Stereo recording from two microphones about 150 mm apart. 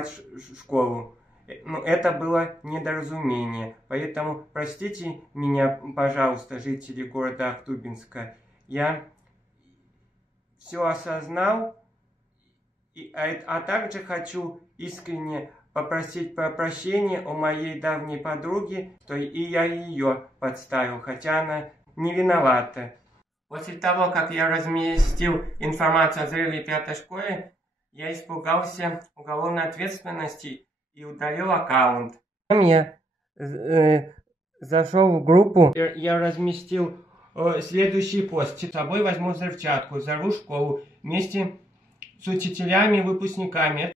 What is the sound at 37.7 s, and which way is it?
Speech, 20° right (ahead or behind).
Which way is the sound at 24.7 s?
35° right (ahead or behind).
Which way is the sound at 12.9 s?
5° right (ahead or behind).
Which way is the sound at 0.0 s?
5° right (ahead or behind).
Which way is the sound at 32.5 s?
45° right (ahead or behind).